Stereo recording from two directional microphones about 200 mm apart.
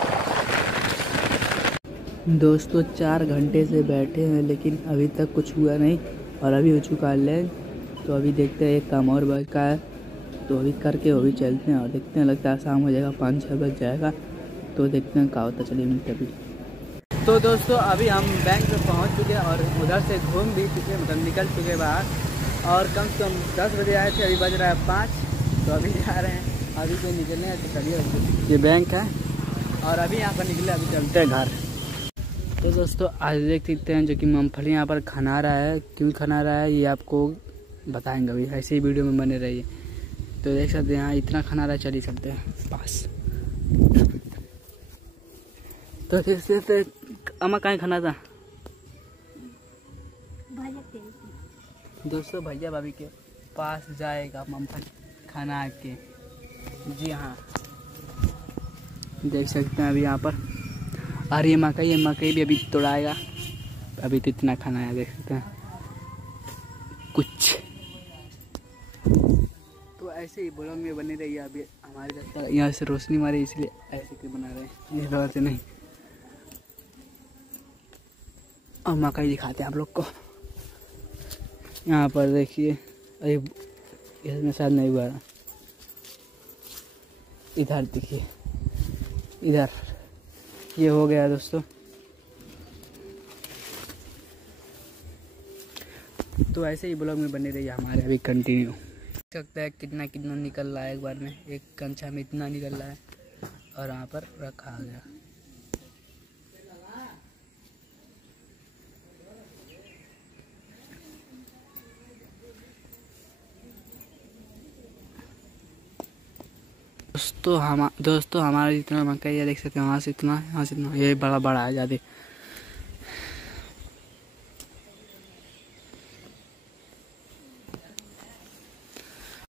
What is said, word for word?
दोस्तों चार घंटे से बैठे हैं लेकिन अभी तक कुछ हुआ नहीं और अभी हो चुका लैंड। तो अभी देखते हैं एक काम और बचा है तो अभी करके वो भी चलते हैं और देखते हैं। लगता है शाम हो जाएगा, पाँच छः बज जाएगा तो देखते हैं क्या होता। चलिए मिलते अभी। तो दोस्तों अभी हम बैंक में पहुंच चुके हैं और उधर से घूम भी चुके, मतलब निकल चुके बाहर और कम से कम दस बजे आए थे, अभी बज रहा है पाँच। तो अभी जा रहे हैं, अभी तो निकलने हैं। तो चलिए ये बैंक है और अभी यहाँ पर निकले, अभी चलते हैं घर। तो दोस्तों आज देख सकते हैं जो कि मूँगफली यहाँ पर खना रहा है। क्यों खना रहा है ये आपको बताएंगे, अभी ऐसे ही वीडियो में बने रहिए। तो देख सकते हैं यहाँ इतना खना रहा है। चलिए चलते हैं पास। तो देख सकते अम्मा कहीं खाना था दोस्तों, भैया भाभी के पास जाएगा मूँगफली खाना के। जी हाँ देख सकते हैं अभी यहाँ पर। और ये मकई है, मकई भी अभी तोड़ाएगा। अभी तो इतना खाना है, देख सकते हैं कुछ। तो ऐसे ही ब्लॉग में बने रहिए। अभी हमारे रास्ता यहाँ से रोशनी मारे इसलिए ऐसे के बना रहे हैं, इस दौर से नहीं। और मकई दिखाते हैं आप लोग को। यहाँ पर देखिए, अरे इसमें शायद नहीं हुआ। इधर देखिए, इधर ये हो गया दोस्तों। तो ऐसे ही ब्लॉग में बने रहिए हमारे, अभी कंटिन्यू। देख सकते हैं कितना कितना निकल रहा है एक बार में। एक कंछा में इतना निकल रहा है और यहाँ पर रखा गया। दोस्तों हम दोस्तों हमारा जितना मकई है देख सकते हैं, वहाँ से इतना, यहाँ से इतना, ये बड़ा बड़ा है ज़्यादा।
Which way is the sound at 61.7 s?
20° right (ahead or behind).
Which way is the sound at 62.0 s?
Centre (ahead or behind).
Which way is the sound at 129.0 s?
5° left (ahead or behind).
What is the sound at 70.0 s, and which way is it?
Speech, centre (ahead or behind).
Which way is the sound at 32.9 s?
5° right (ahead or behind).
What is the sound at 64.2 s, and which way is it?
Speech, centre (ahead or behind).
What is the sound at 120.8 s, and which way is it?
Speech, 10° left (ahead or behind).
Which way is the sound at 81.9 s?
Centre (ahead or behind).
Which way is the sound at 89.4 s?
15° right (ahead or behind).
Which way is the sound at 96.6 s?
5° left (ahead or behind).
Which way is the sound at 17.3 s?
5° left (ahead or behind).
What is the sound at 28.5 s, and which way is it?
Speech, 20° right (ahead or behind).